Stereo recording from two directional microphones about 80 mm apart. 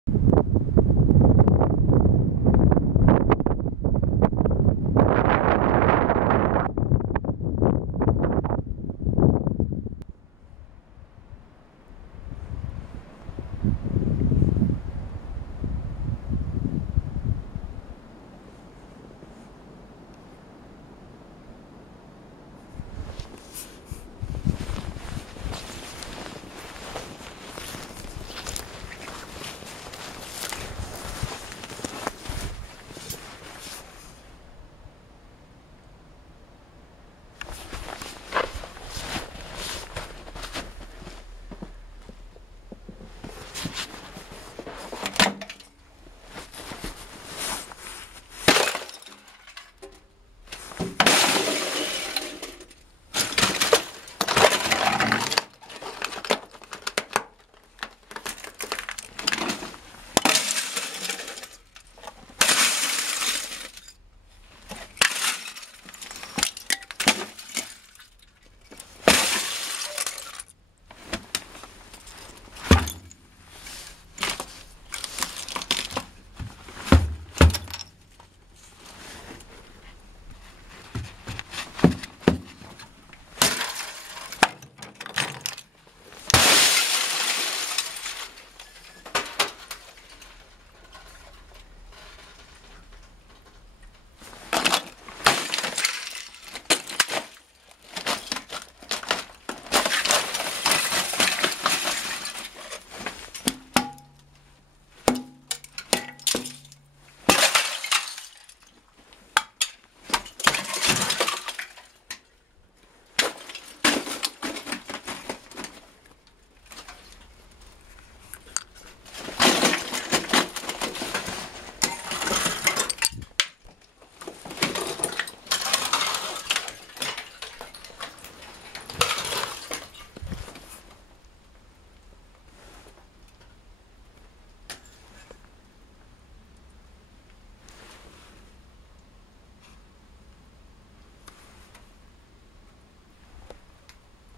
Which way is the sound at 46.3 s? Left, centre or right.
Centre.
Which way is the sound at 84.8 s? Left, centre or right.
Centre.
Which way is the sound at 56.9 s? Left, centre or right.
Centre.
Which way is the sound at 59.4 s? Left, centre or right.
Centre.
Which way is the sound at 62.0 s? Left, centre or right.
Centre.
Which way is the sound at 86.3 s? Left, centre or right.
Centre.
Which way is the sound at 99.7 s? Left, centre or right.
Centre.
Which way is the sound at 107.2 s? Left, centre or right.
Centre.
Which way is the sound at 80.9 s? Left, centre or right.
Centre.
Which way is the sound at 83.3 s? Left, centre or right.
Centre.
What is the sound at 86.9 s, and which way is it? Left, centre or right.
Coin, centre.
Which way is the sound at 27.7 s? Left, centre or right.
Centre.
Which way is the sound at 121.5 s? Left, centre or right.
Right.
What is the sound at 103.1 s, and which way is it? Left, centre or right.
Music, left.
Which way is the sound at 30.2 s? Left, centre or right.
Centre.